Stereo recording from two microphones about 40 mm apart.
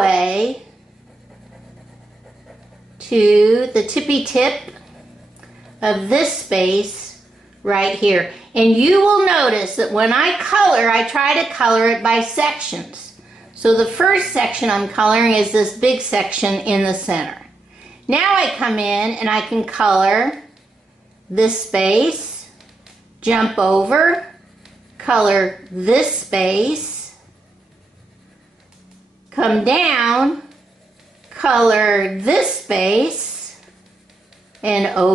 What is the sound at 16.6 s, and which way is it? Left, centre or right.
Speech, right.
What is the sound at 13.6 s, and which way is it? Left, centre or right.
A woman's voice, right.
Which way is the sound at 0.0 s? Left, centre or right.
Centre.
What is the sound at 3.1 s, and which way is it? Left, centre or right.
A woman's voice, centre.